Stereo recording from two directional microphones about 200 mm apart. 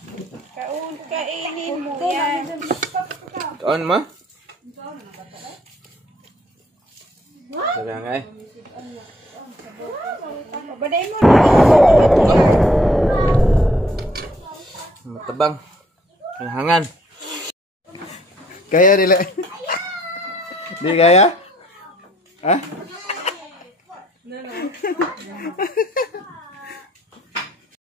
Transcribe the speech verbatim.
Kaun, kainin mo yan. Kaun mo? Sabi nga eh. Baday mo. Matabang. Hangan. Kaya nila. Di kaya? Hah?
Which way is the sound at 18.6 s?
40° left (ahead or behind).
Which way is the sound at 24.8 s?
45° left (ahead or behind).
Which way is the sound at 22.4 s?
30° left (ahead or behind).